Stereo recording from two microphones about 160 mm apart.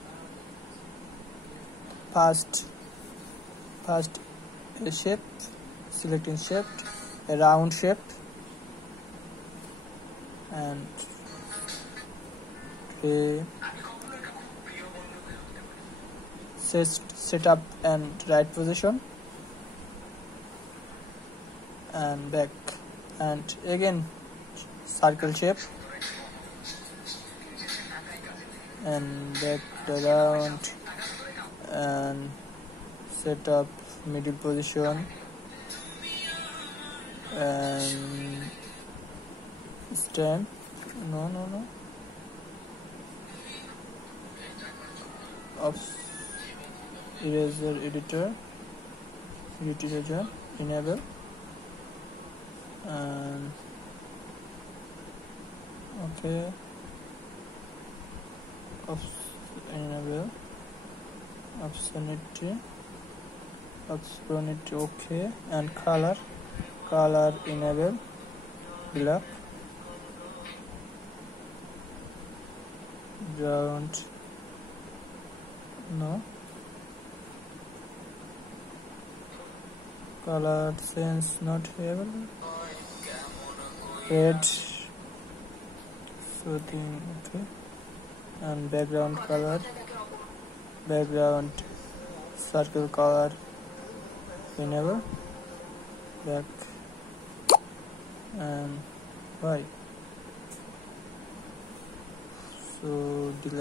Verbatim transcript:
First, first a shape, selecting shape, a round shape, and a set, set up and right position, and back, and again circle shape, and back around, and set up middle position, and stand, no no no Ops, eraser editor, edit eraser, enable, and okay, Ops, enable, obscenity, obscenity, okay, and color, color enable, black, round, no, color sense not available, red, so thing, okay, and background color, background circle color enable, back, and white, so delete.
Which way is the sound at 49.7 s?
25° left (ahead or behind).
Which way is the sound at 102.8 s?
25° left (ahead or behind).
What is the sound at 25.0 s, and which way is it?
Speech, 20° left (ahead or behind).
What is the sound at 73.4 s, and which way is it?
Speech, 20° left (ahead or behind).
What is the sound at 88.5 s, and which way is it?
Speech, 15° left (ahead or behind).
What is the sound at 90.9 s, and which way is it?
Speech, 20° left (ahead or behind).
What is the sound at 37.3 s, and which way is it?
Speech, 20° left (ahead or behind).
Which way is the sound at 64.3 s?
15° left (ahead or behind).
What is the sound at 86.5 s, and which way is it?
Speech, 15° left (ahead or behind).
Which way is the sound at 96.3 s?
20° left (ahead or behind).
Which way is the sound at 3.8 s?
20° left (ahead or behind).